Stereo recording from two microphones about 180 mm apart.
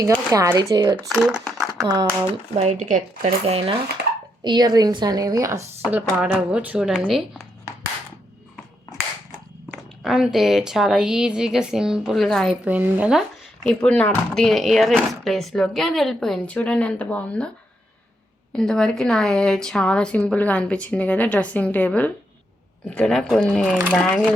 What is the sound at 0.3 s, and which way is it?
A woman's voice, 20° right (ahead or behind).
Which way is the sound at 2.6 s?
40° right (ahead or behind).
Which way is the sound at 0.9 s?
Centre (ahead or behind).